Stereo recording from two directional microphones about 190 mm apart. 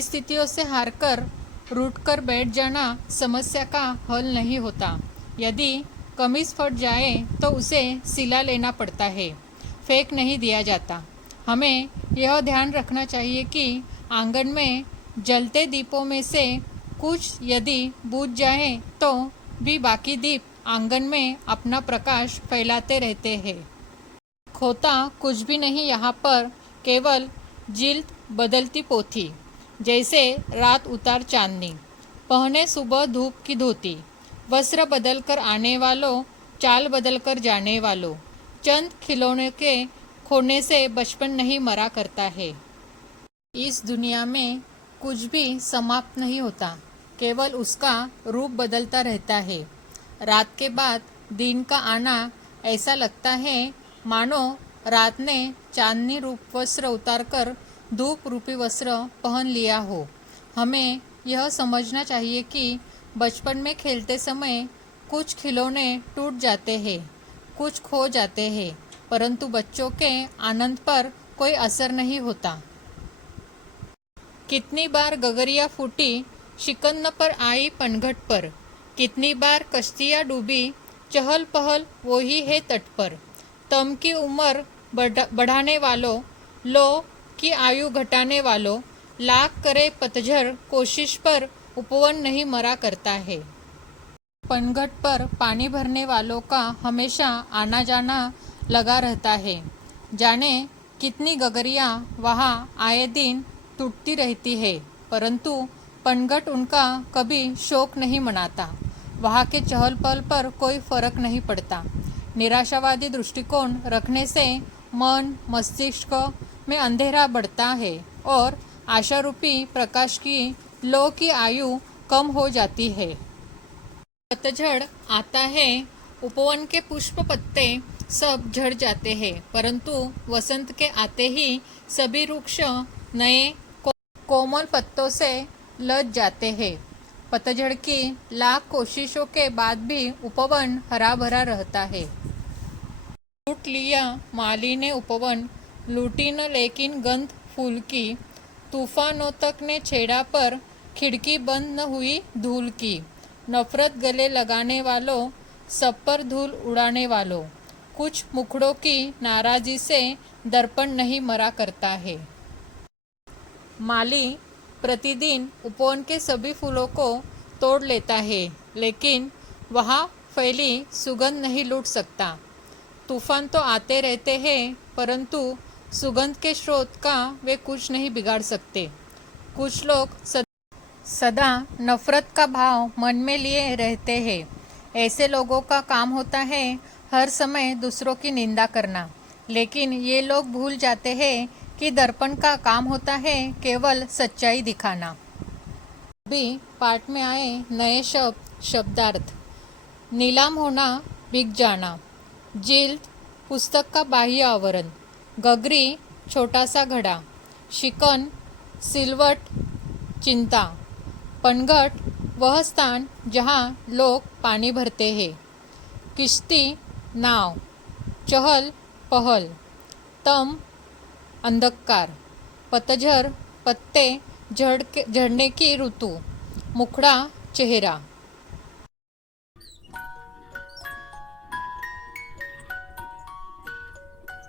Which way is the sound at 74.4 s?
25° left (ahead or behind).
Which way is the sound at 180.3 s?
Centre (ahead or behind).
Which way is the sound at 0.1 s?
20° left (ahead or behind).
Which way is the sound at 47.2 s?
15° left (ahead or behind).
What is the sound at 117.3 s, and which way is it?
A woman's voice, 15° left (ahead or behind).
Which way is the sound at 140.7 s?
20° left (ahead or behind).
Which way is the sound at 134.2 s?
15° left (ahead or behind).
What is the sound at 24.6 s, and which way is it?
A woman's voice, 30° left (ahead or behind).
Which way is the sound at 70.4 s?
20° left (ahead or behind).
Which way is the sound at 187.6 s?
Centre (ahead or behind).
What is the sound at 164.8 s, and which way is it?
A woman's voice, 20° left (ahead or behind).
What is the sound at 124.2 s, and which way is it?
Speech, 30° left (ahead or behind).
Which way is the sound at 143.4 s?
30° left (ahead or behind).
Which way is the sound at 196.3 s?
25° left (ahead or behind).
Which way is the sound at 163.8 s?
10° left (ahead or behind).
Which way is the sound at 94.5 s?
20° left (ahead or behind).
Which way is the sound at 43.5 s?
20° left (ahead or behind).